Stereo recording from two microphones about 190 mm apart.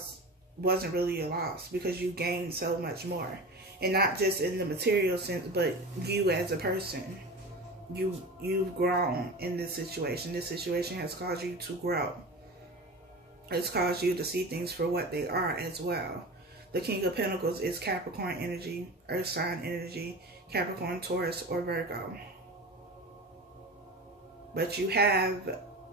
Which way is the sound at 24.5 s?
55° right (ahead or behind).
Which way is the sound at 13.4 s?
55° right (ahead or behind).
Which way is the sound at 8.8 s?
55° right (ahead or behind).